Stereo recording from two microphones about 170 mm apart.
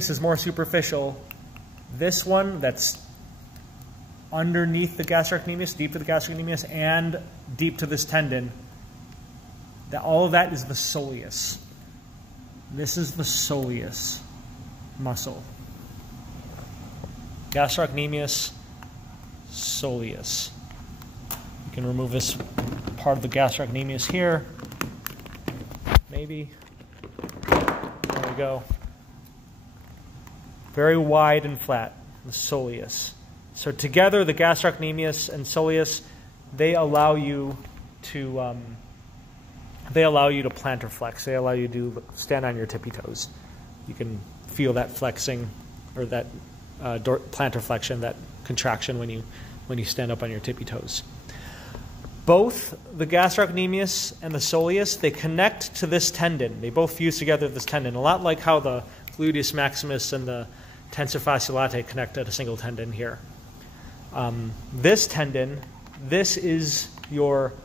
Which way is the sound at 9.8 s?
20° right (ahead or behind).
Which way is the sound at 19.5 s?
5° left (ahead or behind).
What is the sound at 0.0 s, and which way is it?
Speech, 15° right (ahead or behind).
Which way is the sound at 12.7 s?
15° right (ahead or behind).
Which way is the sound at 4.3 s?
20° right (ahead or behind).